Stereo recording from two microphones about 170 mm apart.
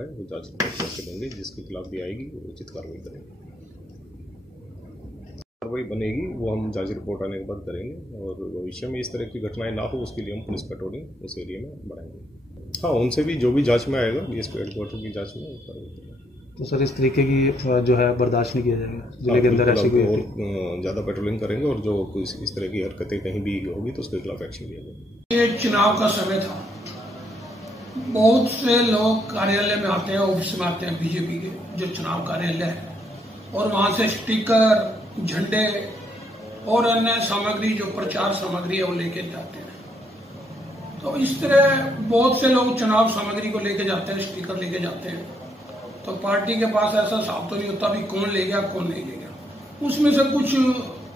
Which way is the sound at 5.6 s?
5° left (ahead or behind).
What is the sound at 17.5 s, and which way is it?
A man's voice, 70° left (ahead or behind).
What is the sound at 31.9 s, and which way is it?
A man's voice, 10° right (ahead or behind).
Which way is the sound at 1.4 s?
5° left (ahead or behind).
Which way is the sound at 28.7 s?
Centre (ahead or behind).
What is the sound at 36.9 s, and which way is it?
A man's voice, 15° right (ahead or behind).